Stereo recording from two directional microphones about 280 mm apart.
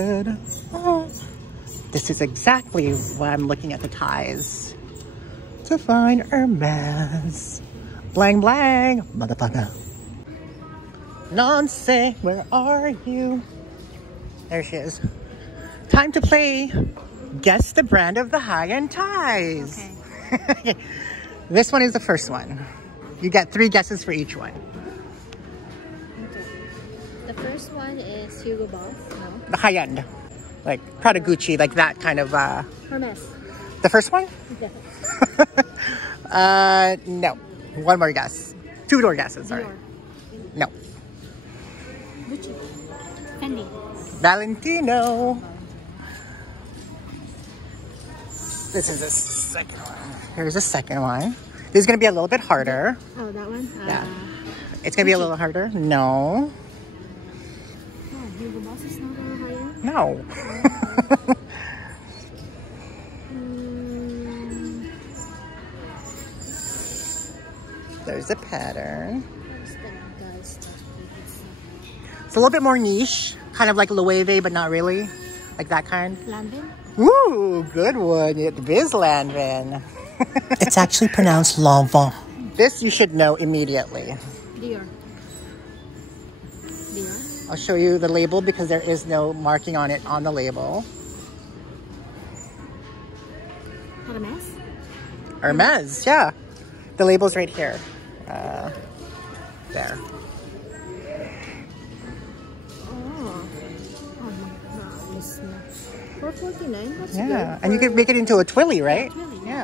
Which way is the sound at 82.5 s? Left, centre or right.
Centre.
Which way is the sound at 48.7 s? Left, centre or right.
Centre.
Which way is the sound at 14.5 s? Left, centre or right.
Centre.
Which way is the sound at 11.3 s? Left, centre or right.
Centre.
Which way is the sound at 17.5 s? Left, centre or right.
Right.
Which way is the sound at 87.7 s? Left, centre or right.
Centre.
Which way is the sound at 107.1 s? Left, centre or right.
Centre.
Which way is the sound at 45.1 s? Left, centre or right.
Centre.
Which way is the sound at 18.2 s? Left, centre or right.
Centre.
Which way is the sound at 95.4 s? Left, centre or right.
Centre.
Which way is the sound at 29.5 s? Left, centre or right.
Centre.